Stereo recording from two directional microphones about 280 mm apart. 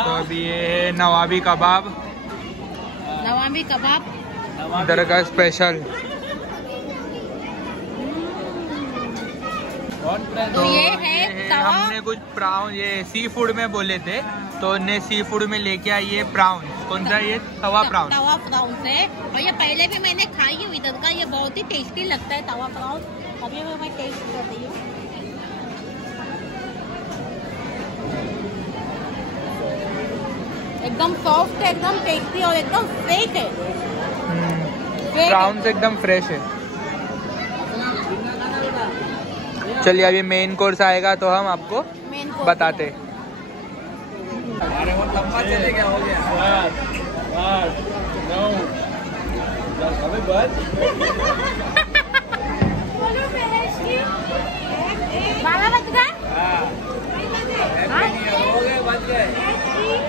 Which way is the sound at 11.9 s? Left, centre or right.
Centre.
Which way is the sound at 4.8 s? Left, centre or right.
Centre.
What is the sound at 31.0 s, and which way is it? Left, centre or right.
Speech, centre.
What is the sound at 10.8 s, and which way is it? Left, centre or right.
Speech, left.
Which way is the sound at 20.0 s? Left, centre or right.
Left.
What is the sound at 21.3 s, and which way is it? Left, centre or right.
Speech, left.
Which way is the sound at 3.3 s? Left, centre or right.
Left.